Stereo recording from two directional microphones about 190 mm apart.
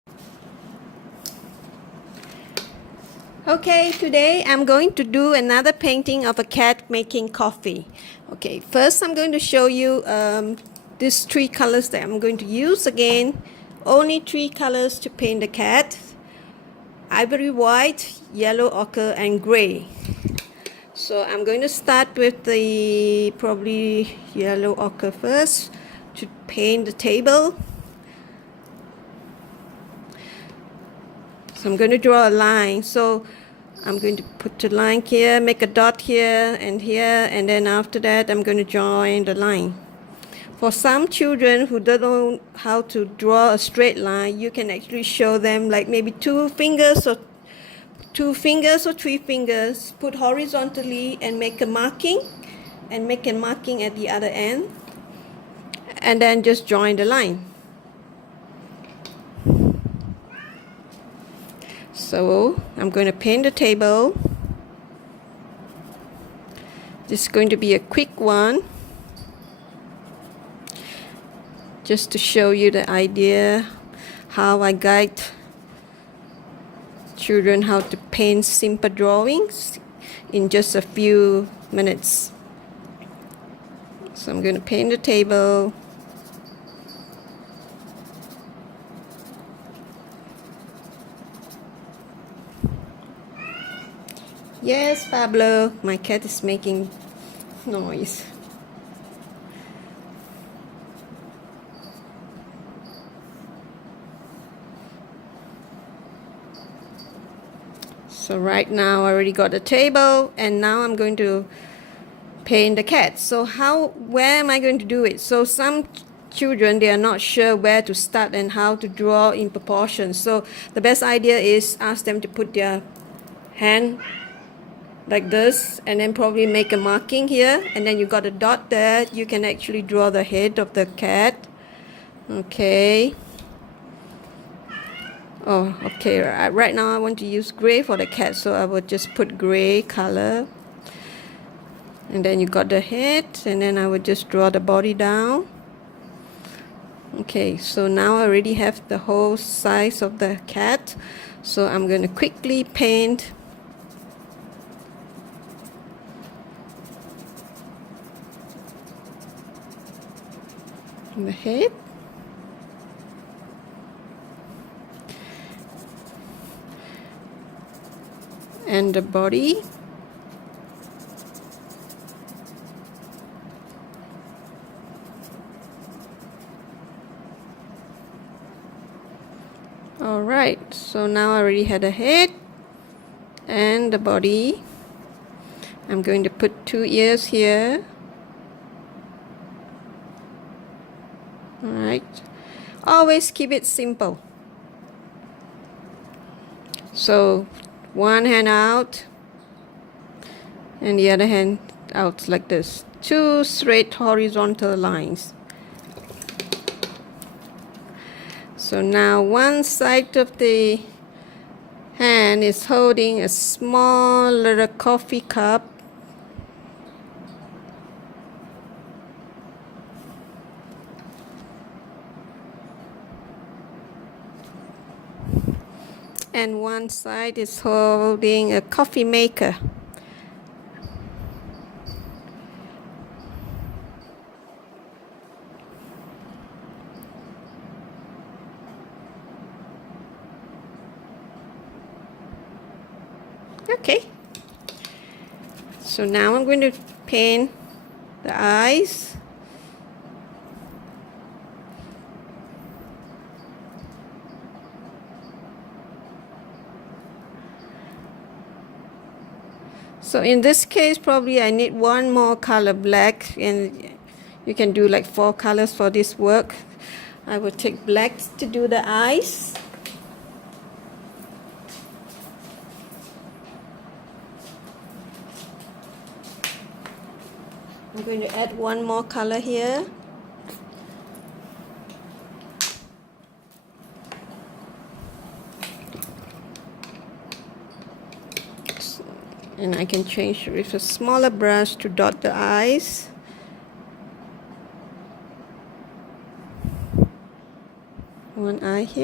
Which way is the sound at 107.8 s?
60° left (ahead or behind).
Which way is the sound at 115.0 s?
60° left (ahead or behind).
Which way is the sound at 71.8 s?
60° left (ahead or behind).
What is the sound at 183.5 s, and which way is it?
Speech, 55° left (ahead or behind).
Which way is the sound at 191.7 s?
60° left (ahead or behind).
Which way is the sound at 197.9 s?
60° left (ahead or behind).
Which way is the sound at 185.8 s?
55° left (ahead or behind).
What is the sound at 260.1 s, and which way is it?
A woman's voice, 60° left (ahead or behind).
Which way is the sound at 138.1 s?
55° left (ahead or behind).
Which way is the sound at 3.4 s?
60° left (ahead or behind).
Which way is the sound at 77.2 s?
60° left (ahead or behind).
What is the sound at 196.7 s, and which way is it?
Squish, 60° left (ahead or behind).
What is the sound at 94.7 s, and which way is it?
Speech, 65° left (ahead or behind).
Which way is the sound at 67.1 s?
60° left (ahead or behind).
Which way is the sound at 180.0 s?
55° left (ahead or behind).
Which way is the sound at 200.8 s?
60° left (ahead or behind).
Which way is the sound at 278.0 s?
25° right (ahead or behind).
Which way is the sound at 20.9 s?
55° left (ahead or behind).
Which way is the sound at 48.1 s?
50° left (ahead or behind).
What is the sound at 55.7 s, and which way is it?
Speech, 50° left (ahead or behind).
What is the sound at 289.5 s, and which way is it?
Speech, 50° left (ahead or behind).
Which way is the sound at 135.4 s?
55° left (ahead or behind).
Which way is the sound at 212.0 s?
60° left (ahead or behind).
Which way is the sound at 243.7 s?
55° left (ahead or behind).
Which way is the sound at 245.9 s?
55° left (ahead or behind).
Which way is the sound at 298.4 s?
55° left (ahead or behind).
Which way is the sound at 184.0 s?
55° left (ahead or behind).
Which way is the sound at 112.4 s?
60° left (ahead or behind).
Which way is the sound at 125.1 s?
50° left (ahead or behind).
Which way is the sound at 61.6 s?
50° left (ahead or behind).